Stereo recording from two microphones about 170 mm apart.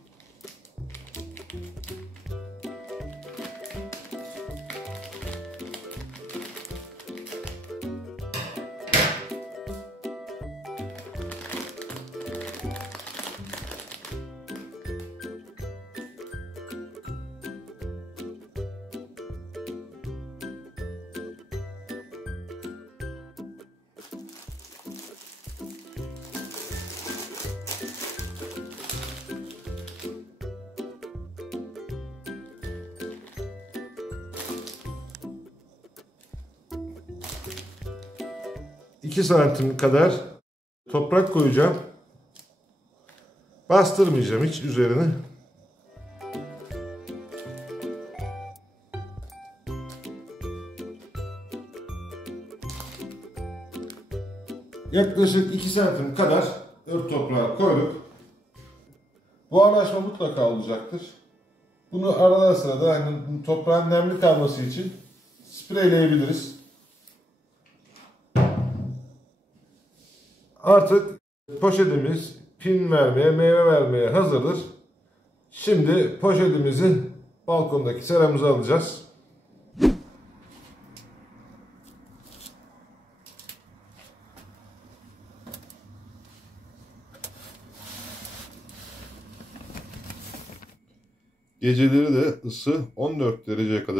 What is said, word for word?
iki santim kadar toprak koyacağım. Bastırmayacağım hiç üzerine. Yaklaşık iki santim kadar ört toprağı koyduk. Buharlaşma mutlaka olacaktır. Bunu arada sırada hani toprağın nemli kalması için spreyleyebiliriz. Artık poşetimiz pin vermeye, meyve vermeye hazırdır. Şimdi poşetimizi balkondaki seramıza alacağız. Geceleri de ısı on dört dereceye kadar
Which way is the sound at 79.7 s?
Centre (ahead or behind).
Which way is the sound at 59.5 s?
25° left (ahead or behind).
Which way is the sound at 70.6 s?
10° left (ahead or behind).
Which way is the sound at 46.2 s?
Centre (ahead or behind).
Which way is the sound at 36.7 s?
Centre (ahead or behind).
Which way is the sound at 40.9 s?
10° left (ahead or behind).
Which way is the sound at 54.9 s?
20° left (ahead or behind).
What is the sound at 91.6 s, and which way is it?
Speech, centre (ahead or behind).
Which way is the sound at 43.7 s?
Centre (ahead or behind).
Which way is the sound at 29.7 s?
Centre (ahead or behind).